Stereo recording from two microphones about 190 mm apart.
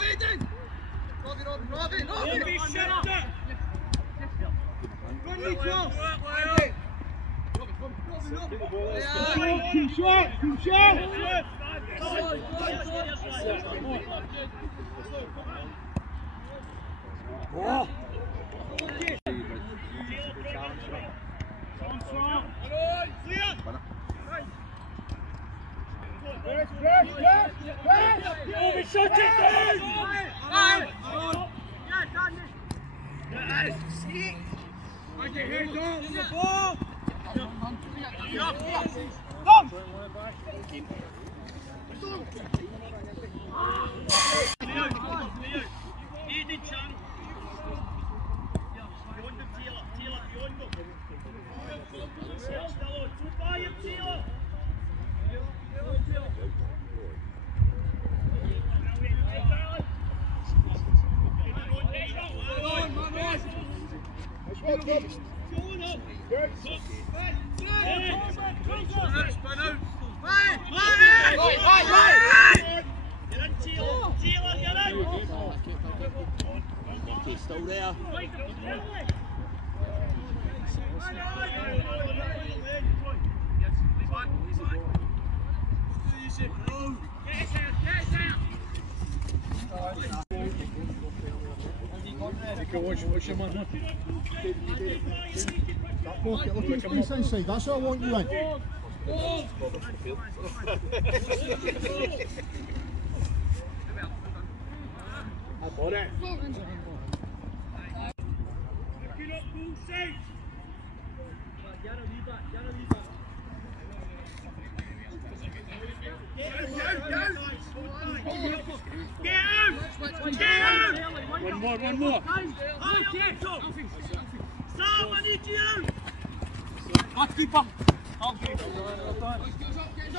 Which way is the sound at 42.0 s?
15° left (ahead or behind).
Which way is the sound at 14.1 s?
20° left (ahead or behind).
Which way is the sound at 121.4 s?
60° right (ahead or behind).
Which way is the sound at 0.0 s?
40° right (ahead or behind).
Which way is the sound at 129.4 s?
60° right (ahead or behind).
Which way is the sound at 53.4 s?
30° right (ahead or behind).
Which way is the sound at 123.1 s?
70° right (ahead or behind).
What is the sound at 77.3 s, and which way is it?
Speech, 25° right (ahead or behind).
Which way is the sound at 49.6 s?
25° right (ahead or behind).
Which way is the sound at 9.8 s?
35° left (ahead or behind).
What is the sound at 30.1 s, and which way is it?
Speech, 5° right (ahead or behind).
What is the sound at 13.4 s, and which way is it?
A man's voice, 40° left (ahead or behind).